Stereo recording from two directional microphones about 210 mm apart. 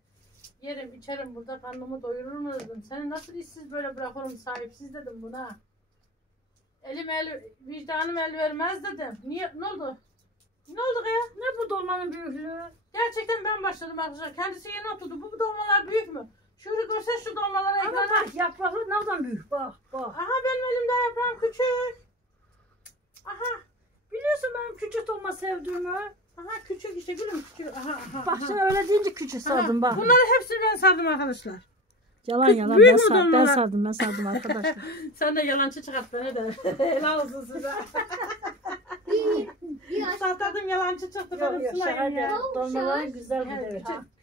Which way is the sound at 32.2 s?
30° right (ahead or behind).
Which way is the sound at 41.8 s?
10° right (ahead or behind).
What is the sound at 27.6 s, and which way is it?
Speech, 25° left (ahead or behind).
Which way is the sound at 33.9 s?
55° left (ahead or behind).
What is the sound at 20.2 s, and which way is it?
A woman's voice, 15° left (ahead or behind).